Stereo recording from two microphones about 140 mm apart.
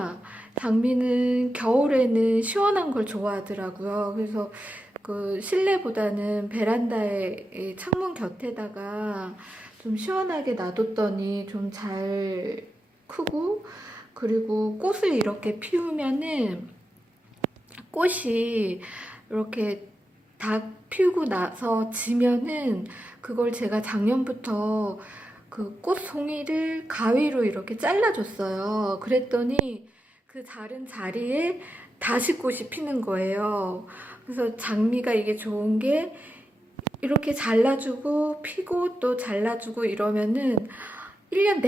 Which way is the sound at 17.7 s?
10° right (ahead or behind).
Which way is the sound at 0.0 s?
10° right (ahead or behind).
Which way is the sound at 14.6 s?
10° right (ahead or behind).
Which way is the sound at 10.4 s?
30° right (ahead or behind).